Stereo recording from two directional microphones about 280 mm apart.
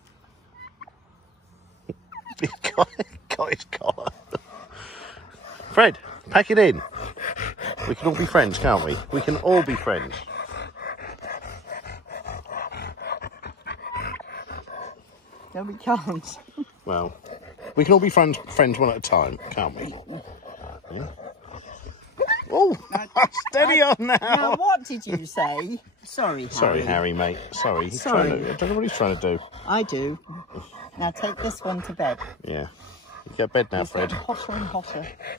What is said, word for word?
He got, got his collar. Fred, pack it in. We can all be friends, can't we? We can all be friends. No, we can't. Well, we can all be friends, friends one at a time, can't we? Yeah. Oh, steady on now. Now, what did you say? Sorry, Harry. Sorry, Harry, mate. Sorry. He's Sorry. Trying to, I don't know what he's trying to do. I do. Now take this one to bed. Yeah. You get bed now, Fred. Hotter and hotter.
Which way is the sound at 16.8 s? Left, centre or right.
Left.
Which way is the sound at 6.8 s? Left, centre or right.
Left.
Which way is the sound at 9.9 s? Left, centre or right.
Left.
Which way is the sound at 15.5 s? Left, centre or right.
Centre.